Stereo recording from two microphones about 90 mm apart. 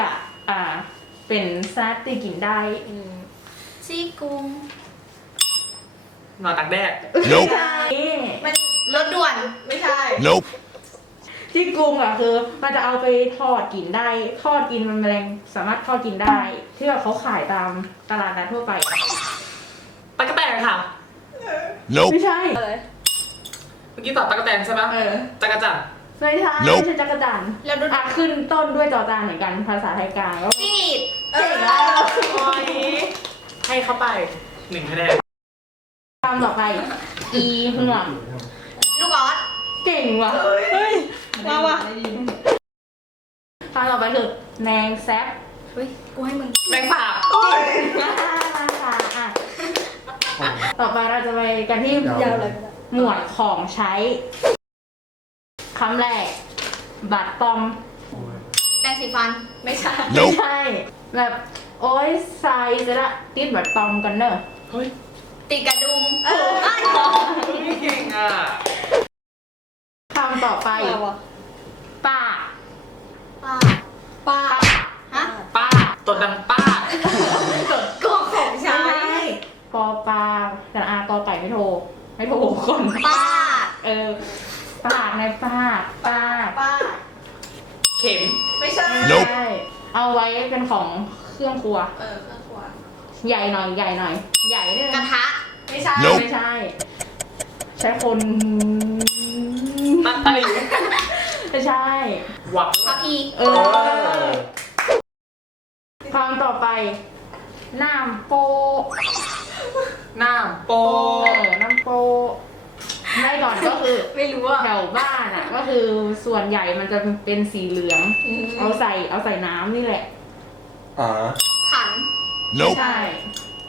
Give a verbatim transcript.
อ่าเป็นซาที่กินได้ซี่กุ้งนอนตากแดดไม่ใช่มันรถด่วนไม่ใช่ซี่กุ้งอ่ะคือมันจะเอาไปทอดกินได้ทอดกินมันแมลงสามารถทอดกินได้ที่แบบเขาขายตามตลาดนัดทั่วไปตะกั่วแตนค่ะไม่ใช่เมื่อกี้ตอบตะกั่วแตนใช่ไหมจักรจั่นไม่ใช่ไม่ใช่จักรจั่นแล้วอ่ะขึ้นต้นด้วยจอจานเหมือนกันภาษาไทยกลางแล้วจิ้งหรีดเจ๋งมากให้เข้าไปหนึ่งคะแนนตามต่อไปอีห่วงลูกออสเก่งว่ะเฮ้ยมาว่ะตามต่อไปคือแมงแซบเฮ้ยกูให้มึงแมงสาบอ่ะต่อไปเราจะไปกันที่หมวดของใช้คำแรกบัตรปอมแปรงสีฟันไม่ใช่ไม่ใช่แบบโอ้ยทรายจะละติดบัตรปอมกันเนอะเฮ้ยติดกระดุมเออไม่เก่งอ่ะคำต่อไปป้าป้าป้าฮะป้าตัวดังป้าตัวก็ของใช้ปอปลาแต่อากอไก่ไม่โทรไม่โทรคนป้าเออปาดในปาดปาดปาดเข็มไม่ใช่เอาไว้เป็นของเครื่องครัวเออเครื่องครัวใหญ่หน่อยใหญ่หน่อยใหญ่ด้วยกระทะไม่ใช่ไม่ใช่ใช้คนตัดตะลิงไม่ใช่หวังพับพีเออคำต่อไปน้ำโปน้ำโปเออน้ำโปไม่ก่อนก็คือไม่รู้ว่าแถวบ้านอ่ะก็คือส่วนใหญ่มันจะเป็นสีเหลืองเอาใส่เอาใส่น้ำนี่แหละอ่าขันไม่ใช่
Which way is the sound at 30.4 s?
5° left (ahead or behind).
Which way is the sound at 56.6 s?
55° left (ahead or behind).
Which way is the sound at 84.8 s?
50° left (ahead or behind).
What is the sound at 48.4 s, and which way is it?
Hands, 15° left (ahead or behind).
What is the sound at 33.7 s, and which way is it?
A woman's voice, 5° right (ahead or behind).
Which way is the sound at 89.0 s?
Centre (ahead or behind).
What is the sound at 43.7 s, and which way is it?
A woman's voice, 50° left (ahead or behind).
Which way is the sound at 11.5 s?
50° left (ahead or behind).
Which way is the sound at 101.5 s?
50° left (ahead or behind).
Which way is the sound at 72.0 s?
45° left (ahead or behind).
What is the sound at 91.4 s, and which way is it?
Music, 50° left (ahead or behind).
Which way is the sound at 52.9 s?
40° left (ahead or behind).